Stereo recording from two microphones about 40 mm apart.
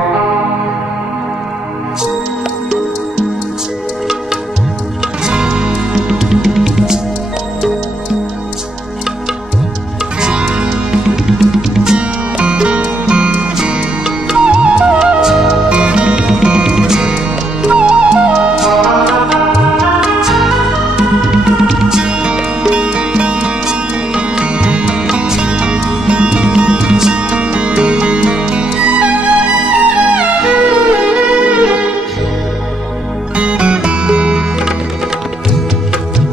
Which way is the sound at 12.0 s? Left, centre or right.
Right.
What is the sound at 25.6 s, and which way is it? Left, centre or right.
Music, right.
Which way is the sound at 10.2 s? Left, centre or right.
Right.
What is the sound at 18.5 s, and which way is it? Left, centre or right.
Music, centre.